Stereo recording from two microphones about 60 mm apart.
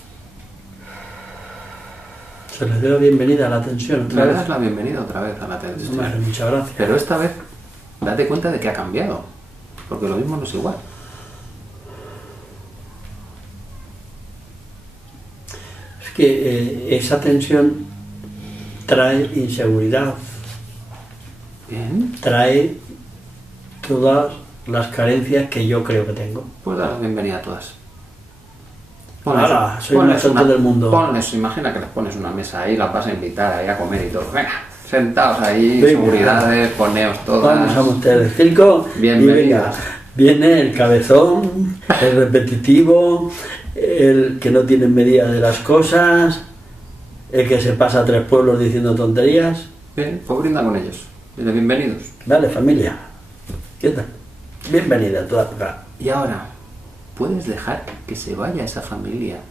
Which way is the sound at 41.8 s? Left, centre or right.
Right.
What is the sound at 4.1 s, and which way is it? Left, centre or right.
Speech, right.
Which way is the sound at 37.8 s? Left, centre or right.
Left.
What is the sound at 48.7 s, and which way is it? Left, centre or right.
A man's voice, left.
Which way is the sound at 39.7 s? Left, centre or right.
Left.